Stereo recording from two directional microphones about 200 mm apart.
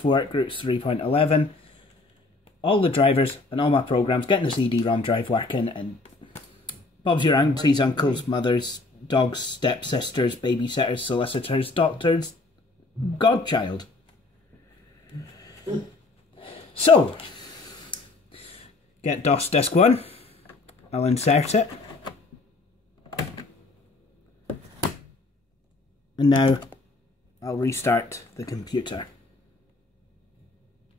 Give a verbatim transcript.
Workgroups three point eleven, all the drivers and all my programs, getting the C D ROM drive working, and Bob's your aunties, uncles, mothers, dogs, stepsisters, babysitters, solicitors, doctors, godchild. So, get DOS disk one, I'll insert it, and now I'll restart the computer.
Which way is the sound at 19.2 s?
30° left (ahead or behind).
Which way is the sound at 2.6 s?
25° left (ahead or behind).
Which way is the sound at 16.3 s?
25° left (ahead or behind).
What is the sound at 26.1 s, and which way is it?
Speech, 20° left (ahead or behind).